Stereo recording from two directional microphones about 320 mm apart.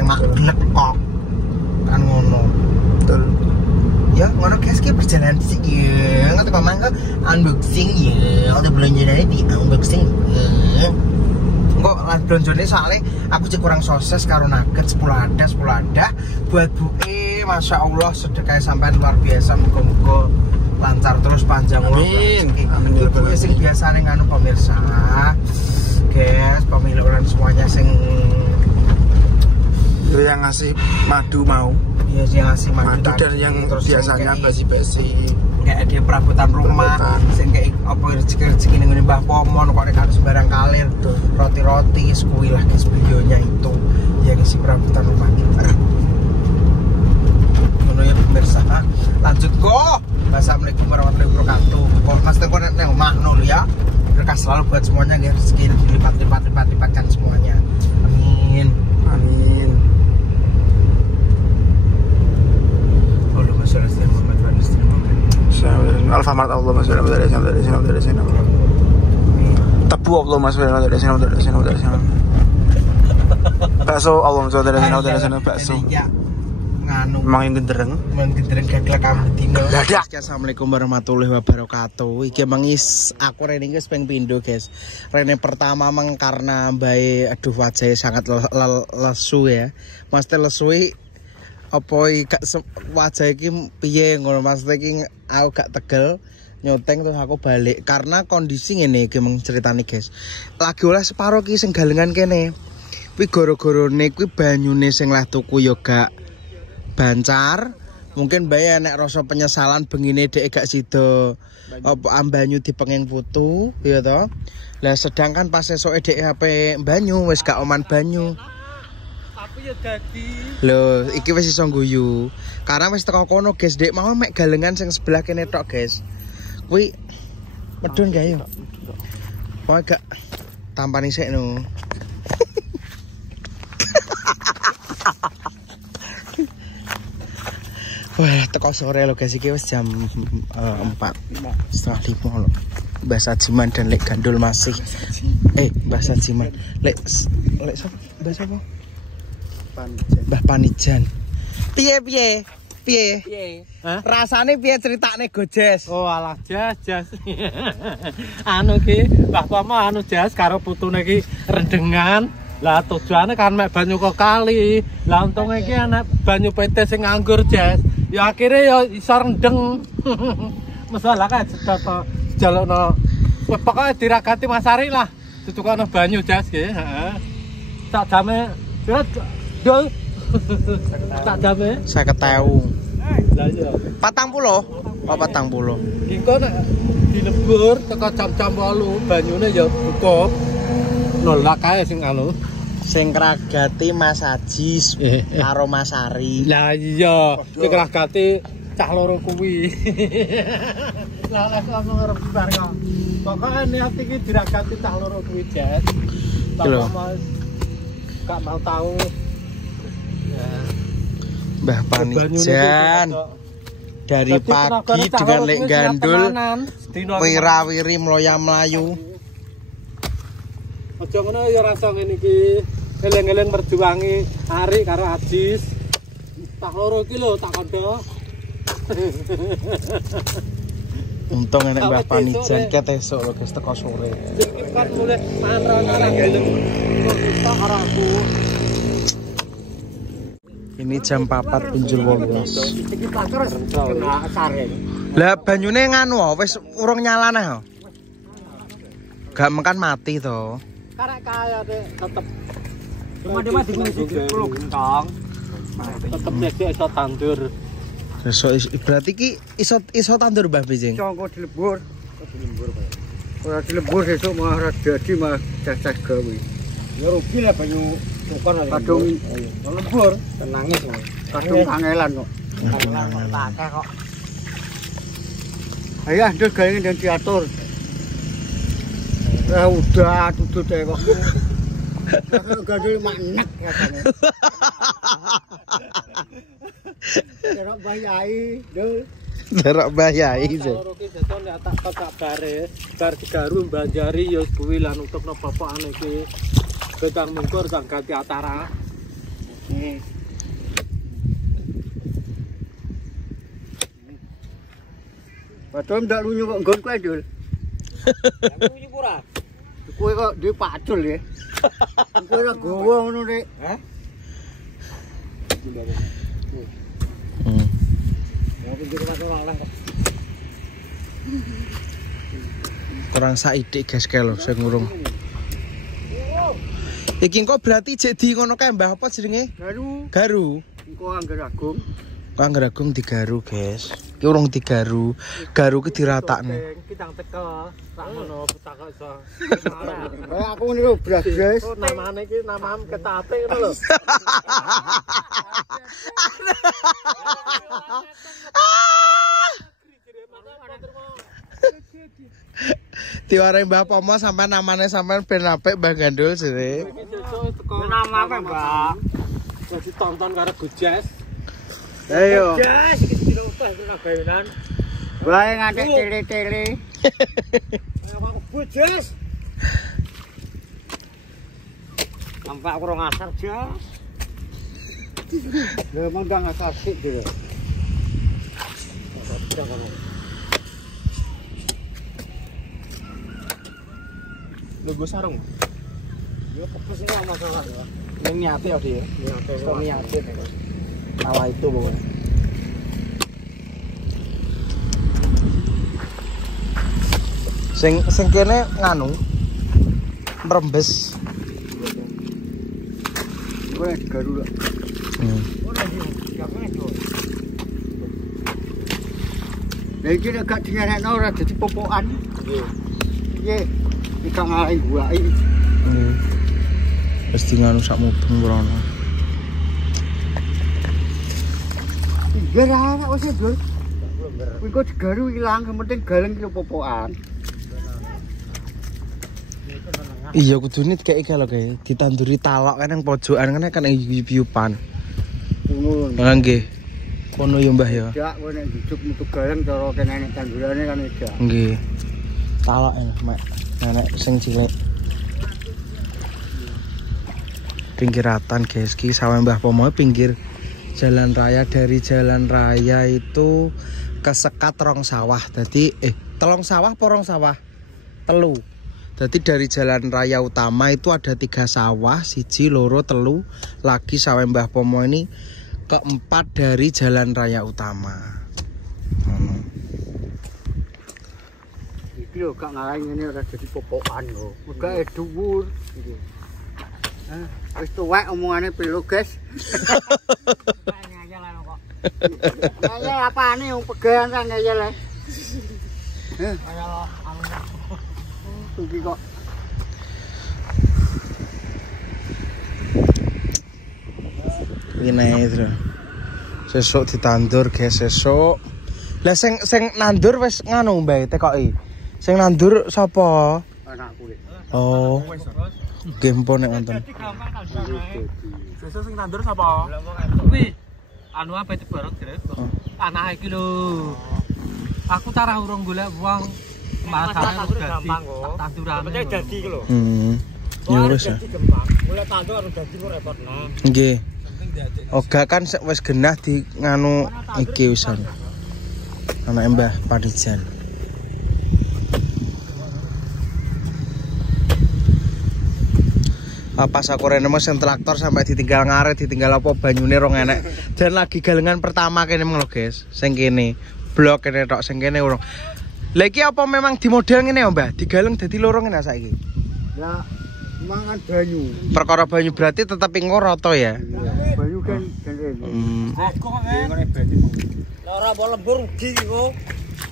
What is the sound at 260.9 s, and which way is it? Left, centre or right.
Speech, centre.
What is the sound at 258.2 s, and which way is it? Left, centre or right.
Speech, centre.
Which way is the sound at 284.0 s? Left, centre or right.
Left.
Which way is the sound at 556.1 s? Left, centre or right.
Right.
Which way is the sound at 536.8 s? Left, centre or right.
Centre.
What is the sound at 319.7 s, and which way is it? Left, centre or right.
Vehicle, left.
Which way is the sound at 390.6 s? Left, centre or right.
Left.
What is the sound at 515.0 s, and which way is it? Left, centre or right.
Speech, centre.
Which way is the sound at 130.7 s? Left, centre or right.
Centre.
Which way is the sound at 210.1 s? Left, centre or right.
Left.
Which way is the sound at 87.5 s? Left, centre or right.
Left.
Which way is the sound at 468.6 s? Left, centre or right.
Centre.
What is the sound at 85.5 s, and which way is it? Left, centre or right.
Speech, centre.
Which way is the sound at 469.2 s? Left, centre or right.
Centre.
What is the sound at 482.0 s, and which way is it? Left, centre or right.
Speech, centre.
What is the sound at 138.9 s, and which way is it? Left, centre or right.
Speech, centre.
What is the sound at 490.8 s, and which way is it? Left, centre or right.
Vehicle, left.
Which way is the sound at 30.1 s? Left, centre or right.
Centre.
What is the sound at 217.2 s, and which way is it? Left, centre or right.
Speech, centre.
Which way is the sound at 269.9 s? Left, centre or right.
Right.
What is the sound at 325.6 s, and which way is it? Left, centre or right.
Vehicle, left.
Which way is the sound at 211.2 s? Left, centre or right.
Centre.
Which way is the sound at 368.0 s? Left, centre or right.
Right.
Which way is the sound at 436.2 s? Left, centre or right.
Centre.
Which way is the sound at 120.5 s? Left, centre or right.
Centre.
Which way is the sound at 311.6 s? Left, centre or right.
Left.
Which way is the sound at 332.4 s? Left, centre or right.
Centre.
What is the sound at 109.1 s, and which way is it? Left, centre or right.
Speech, centre.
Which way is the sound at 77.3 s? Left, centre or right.
Centre.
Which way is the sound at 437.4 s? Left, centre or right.
Centre.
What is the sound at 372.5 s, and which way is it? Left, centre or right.
Speech, centre.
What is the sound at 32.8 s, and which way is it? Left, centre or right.
Speech, centre.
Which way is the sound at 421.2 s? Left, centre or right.
Right.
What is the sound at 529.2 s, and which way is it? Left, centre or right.
Speech, centre.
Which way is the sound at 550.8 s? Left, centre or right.
Right.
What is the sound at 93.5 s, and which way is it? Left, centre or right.
Speech, centre.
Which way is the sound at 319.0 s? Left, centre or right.
Right.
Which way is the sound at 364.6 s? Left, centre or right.
Centre.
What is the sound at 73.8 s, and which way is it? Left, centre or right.
Speech, centre.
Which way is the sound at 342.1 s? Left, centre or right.
Centre.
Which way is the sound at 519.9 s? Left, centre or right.
Centre.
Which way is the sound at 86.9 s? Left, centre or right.
Left.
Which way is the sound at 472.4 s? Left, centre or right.
Centre.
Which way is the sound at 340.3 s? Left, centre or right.
Centre.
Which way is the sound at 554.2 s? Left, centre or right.
Right.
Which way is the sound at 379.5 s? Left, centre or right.
Right.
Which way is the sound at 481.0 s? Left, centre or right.
Centre.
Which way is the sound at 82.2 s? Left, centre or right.
Centre.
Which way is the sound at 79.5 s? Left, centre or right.
Centre.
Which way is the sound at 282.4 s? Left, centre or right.
Centre.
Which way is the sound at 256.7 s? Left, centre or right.
Centre.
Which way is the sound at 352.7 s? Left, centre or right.
Centre.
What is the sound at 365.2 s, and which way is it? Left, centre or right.
Speech, centre.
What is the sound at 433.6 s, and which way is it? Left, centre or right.
A man's voice, centre.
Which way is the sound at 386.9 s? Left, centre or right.
Right.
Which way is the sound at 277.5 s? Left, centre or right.
Left.